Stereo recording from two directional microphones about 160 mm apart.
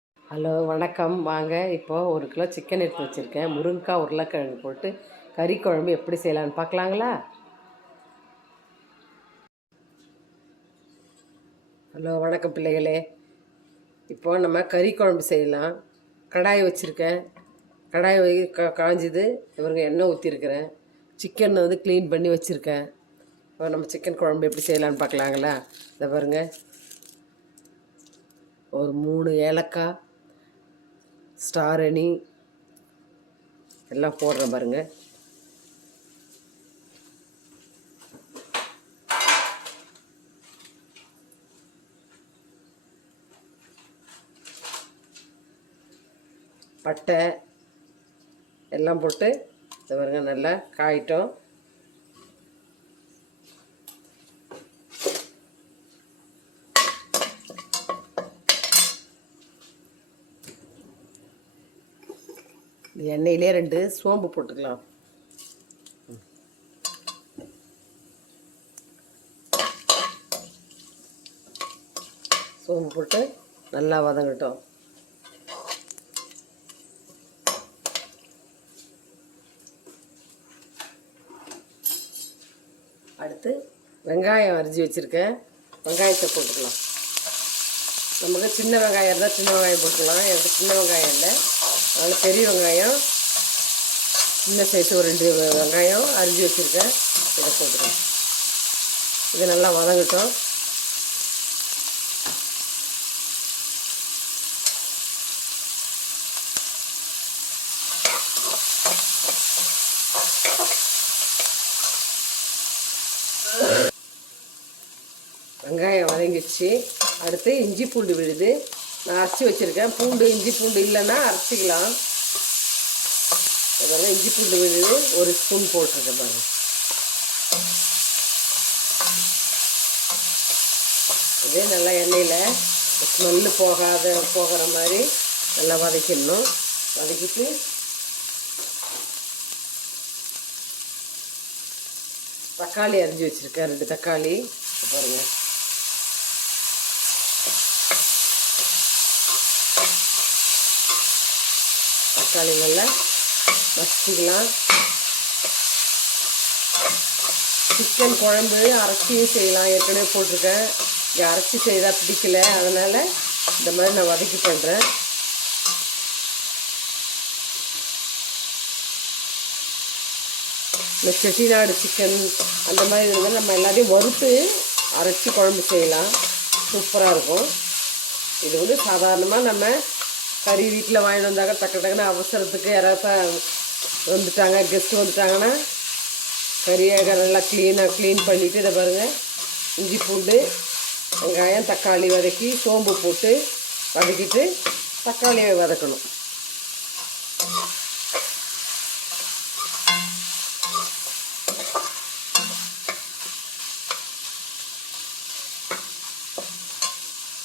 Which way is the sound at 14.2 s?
90° right.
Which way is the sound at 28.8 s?
90° right.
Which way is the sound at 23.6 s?
90° right.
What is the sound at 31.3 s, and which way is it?
Speech, 90° right.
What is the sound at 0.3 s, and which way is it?
Speech, 10° right (ahead or behind).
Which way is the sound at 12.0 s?
90° right.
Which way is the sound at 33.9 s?
90° right.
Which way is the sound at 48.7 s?
90° right.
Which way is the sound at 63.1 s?
85° right.